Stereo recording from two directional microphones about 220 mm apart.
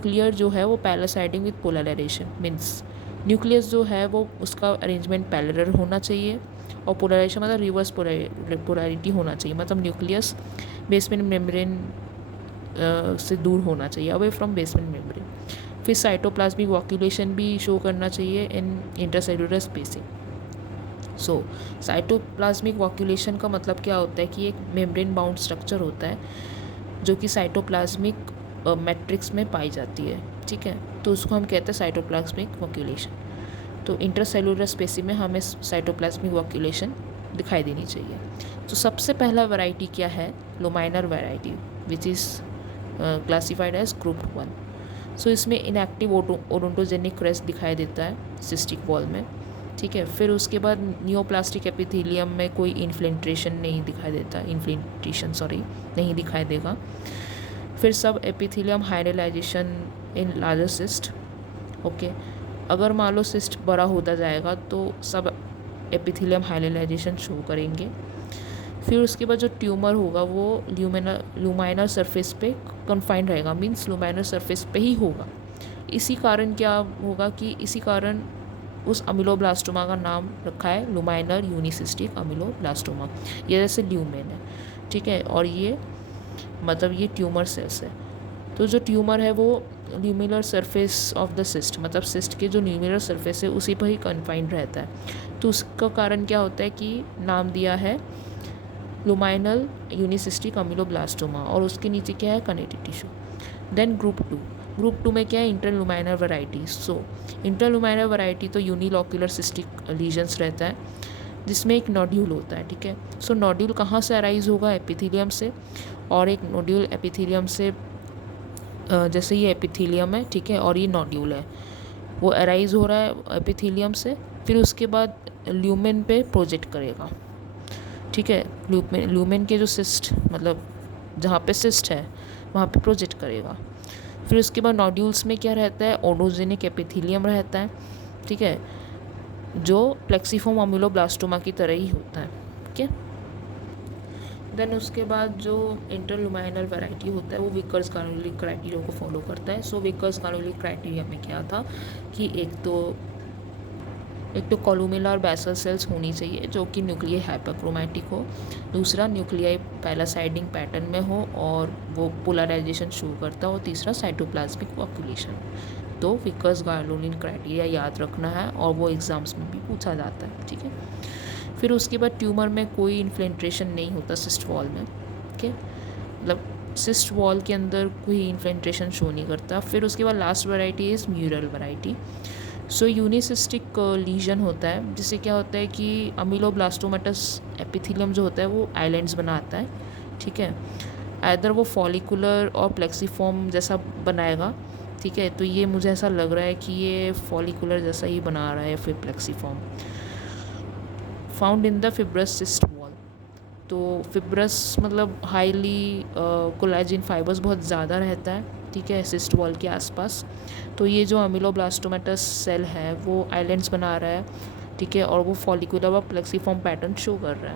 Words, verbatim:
Nuclear जो है वो पैरासाइटिंग विद पोलराइजेशन, मीन्स न्यूक्लियस जो है वो उसका अरेंजमेंट पैरेलल होना चाहिए और पोलराइजेशन मतलब रिवर्स पोलैरिटी होना चाहिए, मतलब न्यूक्लियस बेसमेंट मेम्ब्रेन से दूर होना चाहिए, अवे फ्रॉम बेसमेंट मेम्ब्रेन। फिर साइटोप्लाज्मिक वॉक्यूलेशन भी शो करना चाहिए इन इंटरसेलुलर स्पेसिंग। सो साइटोप्लाज्मिक वॉक्यूलेशन का मतलब क्या होता है कि एक मेम्ब्रेन बाउंड स्ट्रक्चर होता है जो कि साइटोप्लाज्मिक मैट्रिक्स में पाई जाती है, ठीक है, तो उसको हम कहते हैं साइटोप्लाज्मिक वॉक्यूलेशन। तो इंटरसेलुलर स्पेसिंग में हमें साइटोप्लाज्मिक वॉक्यूलेशन दिखाई देनी चाहिए। तो सबसे पहला वैरायटी क्या है, लुमाइनर variety which is classified age group one. सो इसमें इनएक्टिव ओडोंटोजेनिक क्रेस्ट दिखाई देता है सिस्टिक वॉल में, ठीक है। फिर उसके बाद नियोप्लास्टिक एपिथेलियम में कोई इन्फ्लेंट्रेशन नहीं दिखाई देता, इन्फ्लेंट्रेशन सॉरी नहीं दिखाई देगा। फिर सब epithelium हाइड्रलाइजेशन in larger cyst, okay. अगर मान लो सिस्ट बड़ा होता जाएगा तो सब एपिथेलियम हाइड्रलाइजेशन शो करेंगे। फिर उसके बाद जो ट्यूमर होगा वो ल्यूमिनर लुमाइनर सरफेस पे कन्फाइंड रहेगा, मीन्स लुमाइनर सरफेस पे ही होगा। इसी कारण क्या होगा कि इसी कारण उस अमीलोब्लास्टोमा का नाम रखा है लुमाइनर यूनिसिस्टिक अमीलोब्लास्टोमा, ये जैसे ल्यूमेन है, ठीक है, और ये मतलब ये ट्यूमर सेल्स है। तो जो ट्यूमर है वो ल्यूमिनर सरफेस ऑफ द सिस्ट, मतलब सिस्ट के जो ल्यूमिनर सरफेस है उसी पर ही कन्फाइंड रहता है। तो उसका कारण क्या होता है कि नाम दिया है लुमाइनल यूनिसिस्टिक अमीलोब्लास्टोमा, और उसके नीचे क्या है, connective tissue. Then group to, group to में क्या है, इंटरलुमाइनर वैरायटी। सो इंटरलुमाइनर वैरायटी तो यूनिलोक्यूलर सिस्टिक लीजन्स रहता है जिसमें एक नोड्यूल होता है, ठीक है। सो नोड्यूल कहाँ से अराइज होगा, एपिथेलियम से, और एक नोड्यूल एपिथेलियम से जैसे ये एपिथेलियम है, ठीक है, और ये नोड्यूल है, वो अराइज हो रहा है एपिथेलियम से। फिर उसके बाद ल्यूमेन पे प्रोजेक्ट करेगा, ठीक है, ल्यूमेन ल्यूमेन के जो सिस्ट मतलब जहाँ पे सिस्ट है वहाँ पे प्रोजेक्ट करेगा। फिर उसके बाद नोड्यूल्स में क्या रहता है, ओडोजेनिक एपिथेलियम रहता है, ठीक है, जो प्लेक्सीफॉर्म अमीलोब्लास्टोमा की तरह ही होता है, ठीक है। देन उसके बाद जो इंटरलुमाइनर वैरायटी होता है वो विकर्स गार्नुलिक क्राइटेरिया को फॉलो करता है। सो विकर्स गार्नुलिक क्राइटेरिया में क्या था कि एक तो एक तो कॉलुमेलर बेसल सेल्स होनी चाहिए जो कि न्यूक्लियाई हाइपरक्रोमैटिक हो, दूसरा न्यूक्लियाई पैरासाइडिंग पैटर्न में हो और वो पोलराइजेशन शो करता हो, तीसरा साइटोप्लाज्मिक वॉक्यूलेशन। तो विकर्स गार्नुलिक क्राइटेरिया याद रखना है और वो एग्जाम्स में भी पूछा जाता है, ठीक है। फिर उसके बाद ट्यूमर में कोई इन्फ्लेंट्रेशन नहीं होता सिस्ट वॉल में, ठीक है, मतलब सिस्ट वॉल के अंदर कोई इन्फ्लेंट्रेशन शो नहीं करता। फिर उसके बाद last variety is mural variety. So यूनिसिस्टिक legion होता है जिससे क्या होता है कि अमीलोब्लास्टोमेटस एपिथेलियम जो होता है वो आइलैंड्स बनाता है, ठीक है, आइदर वो फॉलिकुलर और प्लेक्सीफॉर्म जैसा बनाएगा, ठीक है। तो ये मुझे ऐसा लग रहा है कि ये फॉलिकुलर जैसा ही बना रहा है, फिर plexiform found in the fibrous cyst wall. तो फिब्रस मतलब हाईली कोलेजिन फाइबर्स बहुत ज़्यादा रहता है, ठीक है, सिस्ट वॉल के आसपास। तो ये जो अमीलोब्लास्टोमेटस सेल है वो आइलैंड्स बना रहा है, ठीक है, और वो फॉलिकुलर व प्लेक्सीफॉर्म पैटर्न शो कर रहा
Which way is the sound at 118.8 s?
55° right (ahead or behind).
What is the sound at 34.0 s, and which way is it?
A woman's voice, 50° right (ahead or behind).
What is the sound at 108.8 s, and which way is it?
A woman's voice, 55° right (ahead or behind).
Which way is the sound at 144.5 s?
50° right (ahead or behind).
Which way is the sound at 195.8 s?
55° right (ahead or behind).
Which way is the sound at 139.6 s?
50° right (ahead or behind).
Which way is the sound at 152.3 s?
50° right (ahead or behind).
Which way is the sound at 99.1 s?
50° right (ahead or behind).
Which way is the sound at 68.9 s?
50° right (ahead or behind).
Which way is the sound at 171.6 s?
55° right (ahead or behind).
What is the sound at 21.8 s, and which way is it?
A woman's voice, 50° right (ahead or behind).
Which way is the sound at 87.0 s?
50° right (ahead or behind).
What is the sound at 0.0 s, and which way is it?
Speech, 50° right (ahead or behind).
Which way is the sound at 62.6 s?
50° right (ahead or behind).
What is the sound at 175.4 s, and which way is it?
A woman's voice, 55° right (ahead or behind).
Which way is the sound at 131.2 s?
50° right (ahead or behind).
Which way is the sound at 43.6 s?
50° right (ahead or behind).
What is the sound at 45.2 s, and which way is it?
Speech, 50° right (ahead or behind).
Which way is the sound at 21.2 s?
50° right (ahead or behind).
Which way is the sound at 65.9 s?
50° right (ahead or behind).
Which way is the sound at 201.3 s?
55° right (ahead or behind).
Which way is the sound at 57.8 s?
50° right (ahead or behind).